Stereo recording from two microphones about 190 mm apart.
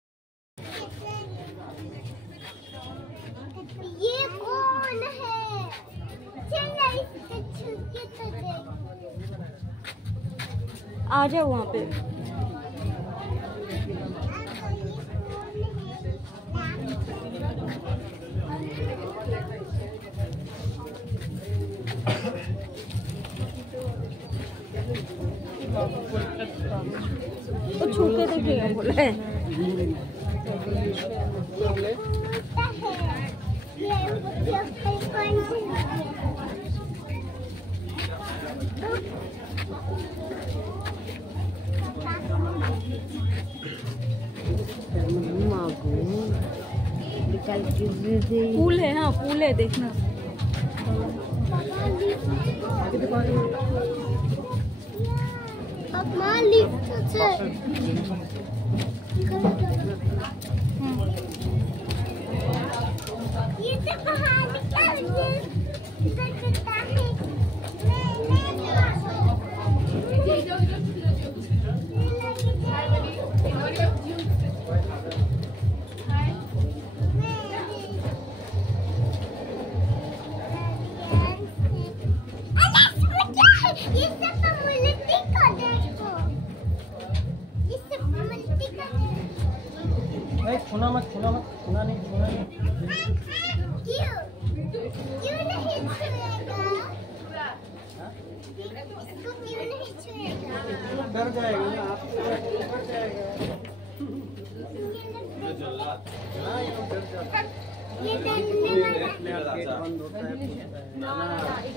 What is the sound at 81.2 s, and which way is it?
Children playing, 20° left (ahead or behind).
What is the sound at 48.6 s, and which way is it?
Speech, centre (ahead or behind).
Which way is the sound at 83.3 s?
50° left (ahead or behind).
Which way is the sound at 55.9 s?
20° left (ahead or behind).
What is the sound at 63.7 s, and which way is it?
A child's voice, 30° left (ahead or behind).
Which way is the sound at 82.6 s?
25° left (ahead or behind).